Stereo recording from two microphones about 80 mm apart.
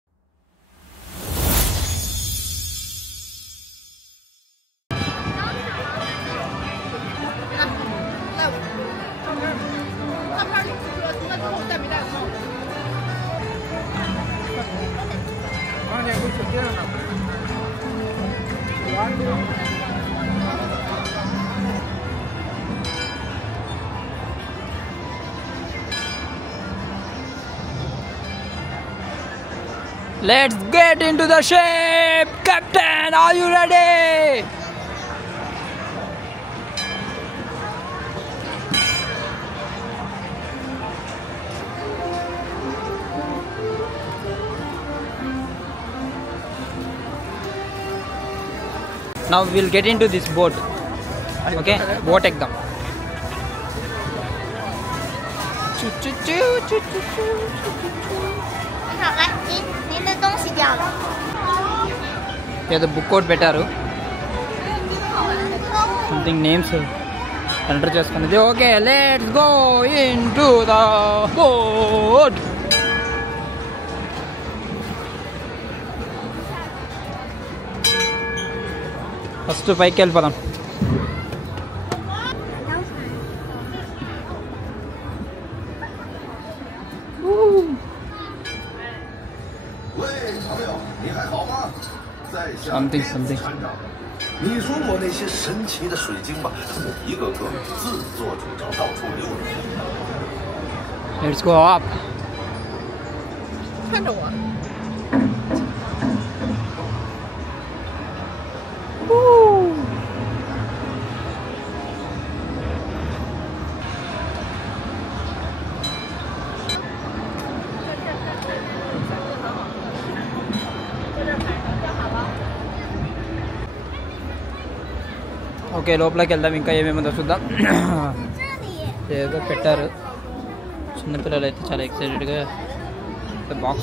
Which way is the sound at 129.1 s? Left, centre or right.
Centre.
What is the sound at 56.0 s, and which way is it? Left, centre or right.
Speech, centre.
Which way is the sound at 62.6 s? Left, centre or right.
Centre.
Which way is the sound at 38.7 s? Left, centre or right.
Right.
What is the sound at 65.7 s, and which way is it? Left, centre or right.
Chatter, centre.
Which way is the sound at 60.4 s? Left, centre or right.
Right.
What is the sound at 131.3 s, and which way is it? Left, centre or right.
Speech, centre.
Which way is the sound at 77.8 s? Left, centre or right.
Left.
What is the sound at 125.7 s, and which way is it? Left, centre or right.
Speech, centre.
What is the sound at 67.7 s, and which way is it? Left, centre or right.
Speech, right.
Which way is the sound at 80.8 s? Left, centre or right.
Left.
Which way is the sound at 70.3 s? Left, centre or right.
Centre.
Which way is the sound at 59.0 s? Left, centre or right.
Centre.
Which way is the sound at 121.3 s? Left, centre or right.
Centre.